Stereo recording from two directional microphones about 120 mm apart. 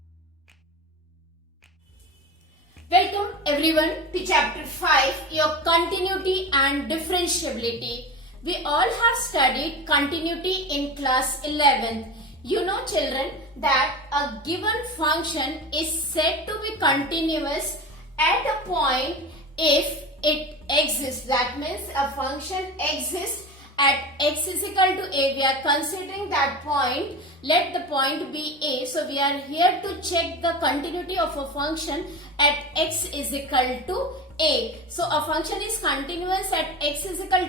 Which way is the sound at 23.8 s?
40° left (ahead or behind).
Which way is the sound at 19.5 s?
40° left (ahead or behind).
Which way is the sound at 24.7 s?
40° left (ahead or behind).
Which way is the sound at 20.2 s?
40° left (ahead or behind).